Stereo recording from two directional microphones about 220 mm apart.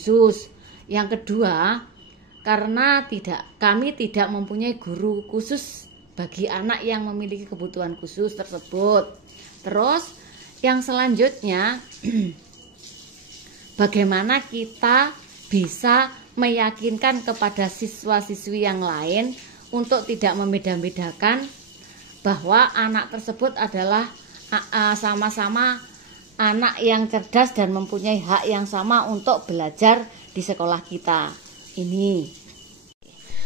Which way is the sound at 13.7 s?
45° right (ahead or behind).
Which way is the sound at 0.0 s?
40° right (ahead or behind).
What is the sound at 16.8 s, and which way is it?
A woman's voice, 45° right (ahead or behind).